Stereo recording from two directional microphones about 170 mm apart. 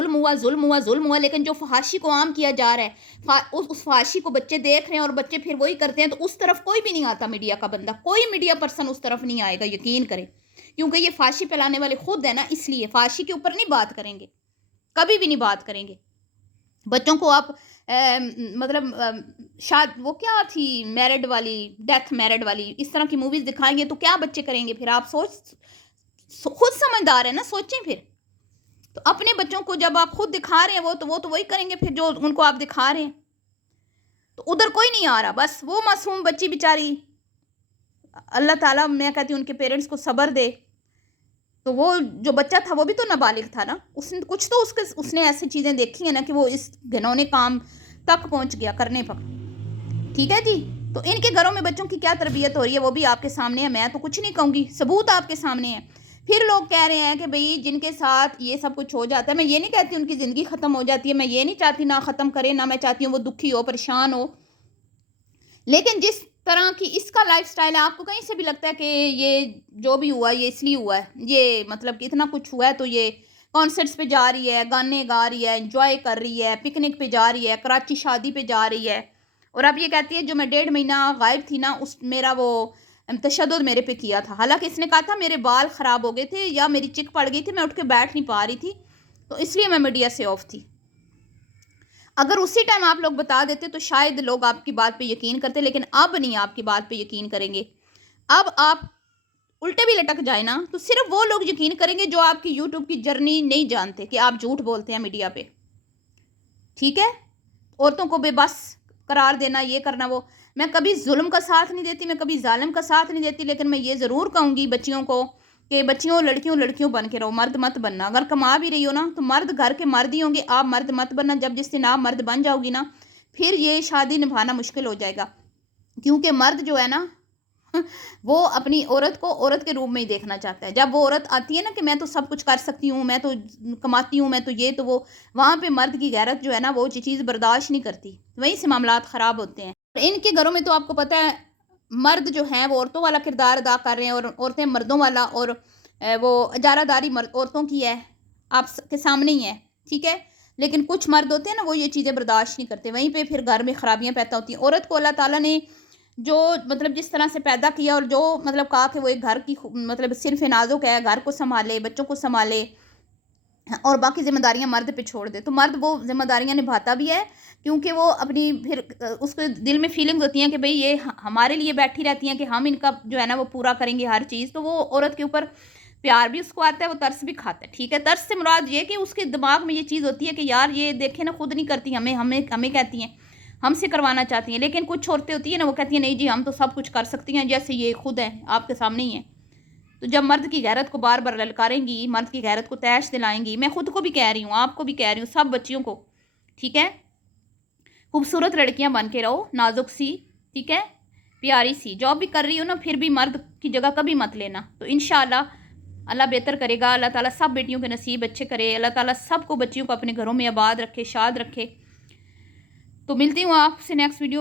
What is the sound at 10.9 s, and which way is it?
A woman's voice, 55° left (ahead or behind).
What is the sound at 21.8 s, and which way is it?
Speech, 25° left (ahead or behind).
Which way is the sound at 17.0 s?
20° left (ahead or behind).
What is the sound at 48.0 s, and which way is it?
A woman's voice, 20° left (ahead or behind).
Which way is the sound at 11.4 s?
30° left (ahead or behind).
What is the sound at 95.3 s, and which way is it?
A woman's voice, 20° left (ahead or behind).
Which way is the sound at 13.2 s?
25° left (ahead or behind).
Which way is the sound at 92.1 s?
20° left (ahead or behind).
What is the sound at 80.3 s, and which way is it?
A woman's voice, 20° left (ahead or behind).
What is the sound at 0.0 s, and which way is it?
Speech, 30° left (ahead or behind).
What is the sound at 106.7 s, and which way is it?
A woman's voice, 20° left (ahead or behind).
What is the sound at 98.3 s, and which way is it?
A woman's voice, 20° left (ahead or behind).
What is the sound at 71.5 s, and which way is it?
A woman's voice, 20° left (ahead or behind).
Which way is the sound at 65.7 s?
20° left (ahead or behind).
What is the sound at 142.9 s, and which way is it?
A woman's voice, 25° left (ahead or behind).